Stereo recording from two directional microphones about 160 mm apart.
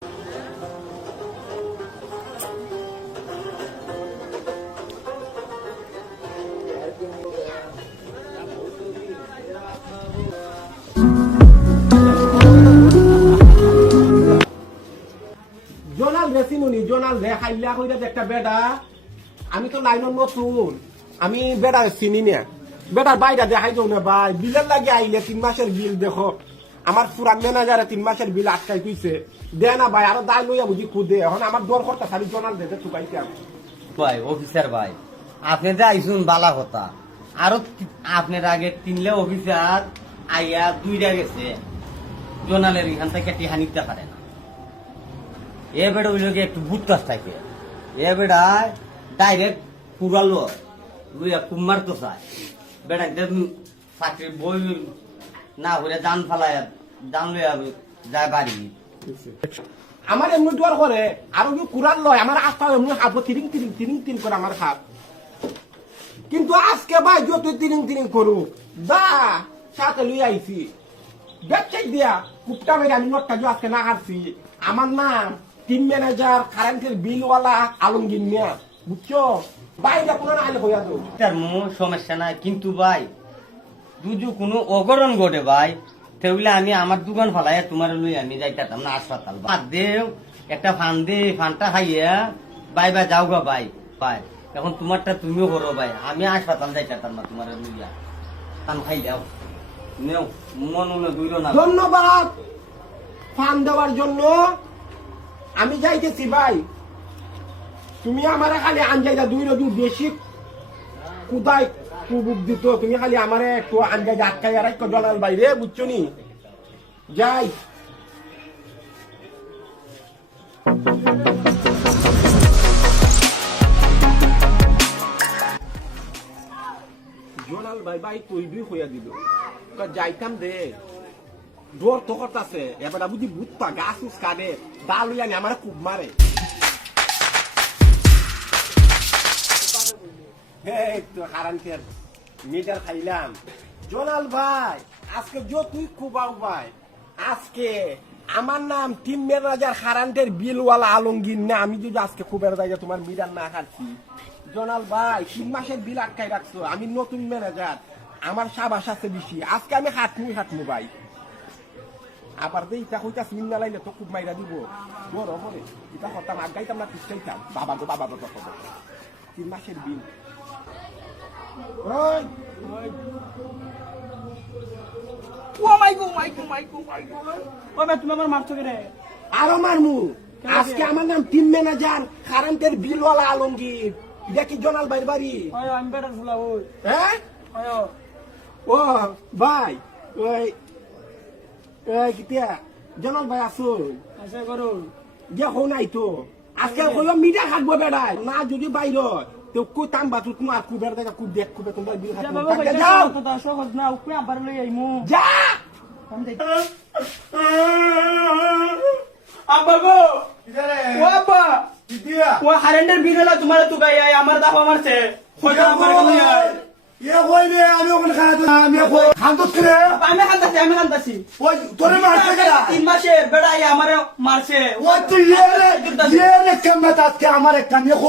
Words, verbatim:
zonal বেশিনুনি zonal রে খাইলা কইরা একটা বেডা আমি তো লাইনের নতুন আমি বেডা চিনি না বেটার বাইরা দেখাই যাও না ভাই বিলের লাগে আইলে তিন মাসের বিল দেখো আমার পুরা ম্যানেজারে তিন মাসের বিল আটকাই কইছে দে না ভাই আরো দায় লইয়া বুঝি খুদে এখন আমার দর করতে খালি জোনাল দে ঠুকাইতে ভাই অফিসার ভাই আপনি যে আইসুন বালা কথা আরো আপনার আগে তিনলে অফিসার আইয়া দুইটা গেছে জোনালের এখান থেকে টিহা নিতে পারে না এ বেড়া ওই লোকে একটু বুট কাজ থাকে এ বেড়া ডাইরেক্ট পুরালো লইয়া কুমার তো চায় বেড়া চাকরি বই না হলে জান ফালাই জান লইয়া যায় বাড়ি আমার এমনি দোয়ার করে আরো কেউ কুরাল লয় আমার আস্থা এমনি খাবো তিরিং তিরিং তিরিং তিন করে আমার খাপ কিন্তু আজকে ভাই যত তিরিং তিরিং করুক দা সাথে লই আইছি বেচাই দিয়া কুপটা মেরে আমি নোটটা যে আজকে না হারছি আমার নাম টিম ম্যানেজার কারেন্টের বিলওয়ালা আলমগীর মিয়া বুঝছো বাইরে কোনো না আইলে হইয়া দো তার মো সমস্যা নাই কিন্তু ভাই দুজু কোনো অগরণ ঘটে ভাই তাহলে আমি আমার দোকান ফালাই তোমার লই আমি যাইতাম না হাসপাতাল বাদ দেও একটা ফান দে ফানটা খাইয়া বাই বাই যাও গা ভাই ভাই এখন তোমারটা তুমিও করো ভাই আমি হাসপাতাল যাইতাম না তোমার লইয়া ফান খাই যাও নেও মন মনে দুইলো না ধন্যবাদ ফান দেওয়ার জন্য আমি যাইতেছি ভাই তুমি আমার খালি আনজাইদা দুই রবি বেশি কুদাই কুবুক দিত তুমি খালি আমারে একটু আনজাইদা আটকাই আর একটু জলাল বাইরে বুঝছো নি যাই জলাল ভাই ভাই তৈরি হইয়া দিল যাইতাম দে দৌড় তো করতেছে এবার বুঝি ভূত পা গাছ উস কাটে ডাল হইয়া নি আমার খুব মারে মিটার খাইলাম জোনাল ভাই আজকে তুই খুবাও ভাই আজকে আমার নাম টিম ম্যানেজার কারেন্টের বিলওয়ালা আলমগীর না আমি যদি আজকে খুবের জায়গা তোমার মিটার না খাচ্ছি জোনাল ভাই তিন মাসের বিল আটকাই রাখছো আমি নতুন ম্যানেজার আমার সাবাস আছে বেশি আজকে আমি হাঁটমু হাঁটমু ভাই আবার দে ইটা কইতা সিন না লাইলে তো খুব মাইরা দিব বড় বড় ইটা কথা আগাইতাম না পিছাইতাম বাবা গো বাবা গো কথা তিন মাসের বিল ওই ওই ও মাই গো মাই গো মাই গো মাই গো ও মে তুমি আমার মারছো কে রে আরো মারমু আজকে আমার নাম টিম ম্যানেজার কারেন্টের বিলওয়ালা আলমগীর দেখি জোনাল ভাইর বাড়ি ওই আমি বেটার ফুলা ওই হ্যাঁ আয়ো ও ভাই ওই এই কিতিয়া জোনাল ভাই আসুন আচ্ছা করুন যে হো নাই তো আজকে কইও মিঠা খাবো বেড়াই না যদি বাইর তো কই তাম বাতু তোমার কুবের দেখা কুব দেখ কুবে তোমরা বিল খাতে যাও তো দশ সহজ না উপরে আবার লই আইমু যা আব্বা গো ইদারে ও আব্বা কিতিয়া ও হারেন্ডের বিল হলো তোমার তো গায় আমার দাফা মারছে কইরা আমার কাছে ইয়ে কই রে আমি ওখানে খাইতো না আমি কই খানতছ রে আমি খানতাছি আমি খানতাছি ওই তোরে মারছে কেডা তিন মাসে বেড়াই আমারে মারছে ও তুই রে রে রে কেমনে তাতে আমার কানে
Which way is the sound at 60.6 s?
10° right (ahead or behind).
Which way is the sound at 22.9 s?
10° right (ahead or behind).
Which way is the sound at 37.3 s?
10° right (ahead or behind).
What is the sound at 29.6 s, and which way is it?
Speech, 15° right (ahead or behind).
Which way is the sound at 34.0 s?
10° right (ahead or behind).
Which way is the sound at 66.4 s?
15° right (ahead or behind).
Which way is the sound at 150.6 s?
15° right (ahead or behind).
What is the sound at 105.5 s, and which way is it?
A man's voice, 15° left (ahead or behind).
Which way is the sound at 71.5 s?
10° right (ahead or behind).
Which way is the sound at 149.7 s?
Centre (ahead or behind).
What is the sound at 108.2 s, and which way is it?
A man's voice, 10° left (ahead or behind).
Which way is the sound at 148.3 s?
10° right (ahead or behind).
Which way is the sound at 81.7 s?
5° left (ahead or behind).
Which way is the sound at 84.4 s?
10° left (ahead or behind).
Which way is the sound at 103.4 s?
10° left (ahead or behind).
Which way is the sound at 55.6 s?
5° right (ahead or behind).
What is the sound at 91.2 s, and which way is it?
A man's voice, 10° left (ahead or behind).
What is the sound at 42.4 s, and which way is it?
Speech, 10° right (ahead or behind).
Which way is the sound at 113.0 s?
10° left (ahead or behind).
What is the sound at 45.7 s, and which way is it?
A man's voice, 10° right (ahead or behind).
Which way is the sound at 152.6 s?
5° right (ahead or behind).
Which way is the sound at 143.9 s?
20° right (ahead or behind).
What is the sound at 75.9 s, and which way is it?
Speech, 15° right (ahead or behind).